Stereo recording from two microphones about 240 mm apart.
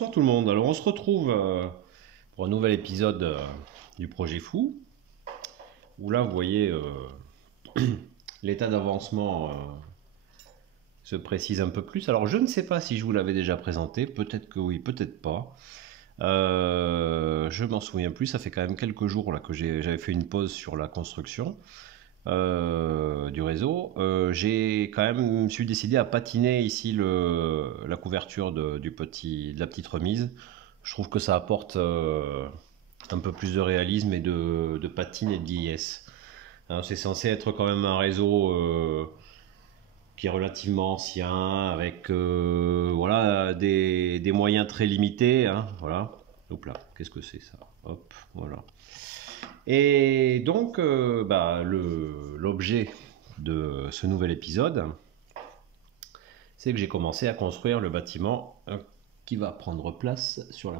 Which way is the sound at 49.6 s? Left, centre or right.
Right.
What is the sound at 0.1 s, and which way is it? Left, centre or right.
Speech, right.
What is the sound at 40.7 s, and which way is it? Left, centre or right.
Mantra, right.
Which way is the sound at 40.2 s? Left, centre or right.
Right.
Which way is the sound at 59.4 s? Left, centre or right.
Right.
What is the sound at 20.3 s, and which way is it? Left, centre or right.
Speech, right.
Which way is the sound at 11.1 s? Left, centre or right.
Right.